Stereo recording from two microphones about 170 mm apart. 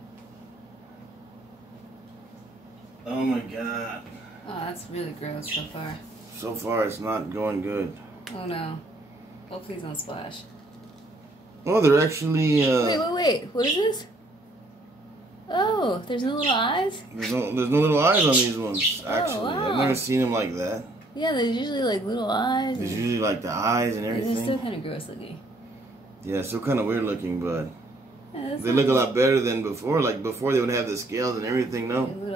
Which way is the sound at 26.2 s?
15° right (ahead or behind).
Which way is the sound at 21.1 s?
25° left (ahead or behind).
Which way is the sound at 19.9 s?
15° right (ahead or behind).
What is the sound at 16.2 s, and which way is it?
A woman's voice, 30° left (ahead or behind).